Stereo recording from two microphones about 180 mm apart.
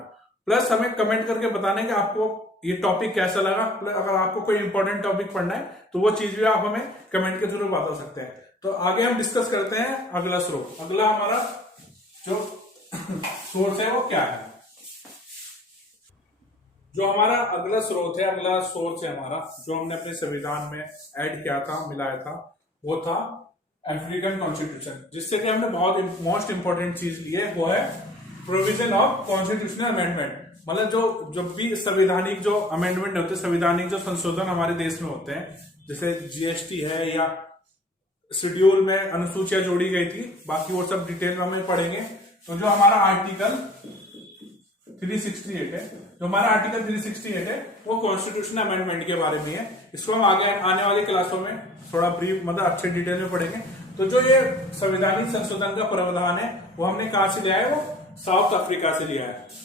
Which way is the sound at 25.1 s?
35° left (ahead or behind).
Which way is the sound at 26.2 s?
15° left (ahead or behind).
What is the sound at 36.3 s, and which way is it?
Speech, 30° left (ahead or behind).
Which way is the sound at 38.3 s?
30° left (ahead or behind).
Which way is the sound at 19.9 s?
30° left (ahead or behind).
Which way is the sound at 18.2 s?
40° left (ahead or behind).